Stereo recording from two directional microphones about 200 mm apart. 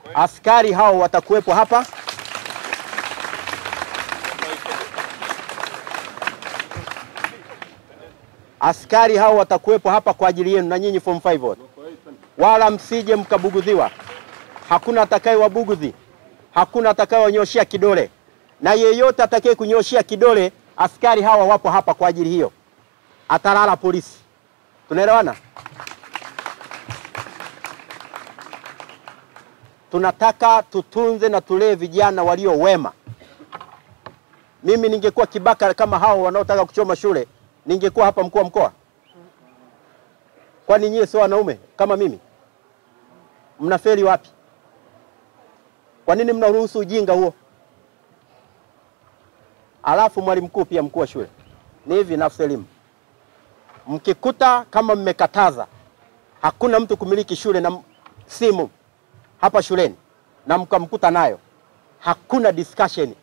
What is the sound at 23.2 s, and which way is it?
A man's voice, 10° right (ahead or behind).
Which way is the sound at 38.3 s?
25° right (ahead or behind).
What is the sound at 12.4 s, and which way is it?
A man's voice, 10° right (ahead or behind).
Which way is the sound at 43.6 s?
15° right (ahead or behind).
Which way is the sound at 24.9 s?
10° right (ahead or behind).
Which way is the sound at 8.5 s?
10° right (ahead or behind).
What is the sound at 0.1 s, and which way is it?
A man's voice, 15° right (ahead or behind).